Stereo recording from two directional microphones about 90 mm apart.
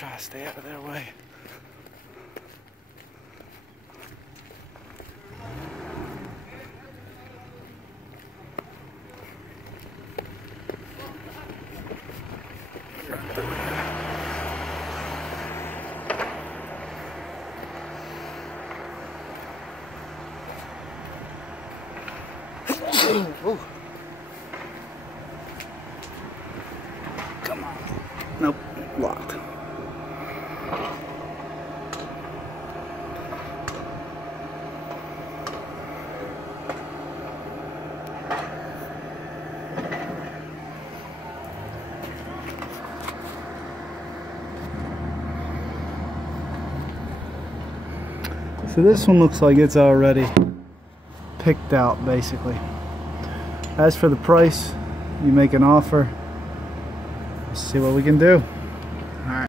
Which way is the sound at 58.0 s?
10° right (ahead or behind).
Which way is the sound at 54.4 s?
5° right (ahead or behind).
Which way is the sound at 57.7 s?
25° right (ahead or behind).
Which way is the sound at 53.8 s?
30° right (ahead or behind).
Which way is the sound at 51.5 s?
5° right (ahead or behind).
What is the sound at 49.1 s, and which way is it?
Speech, 20° right (ahead or behind).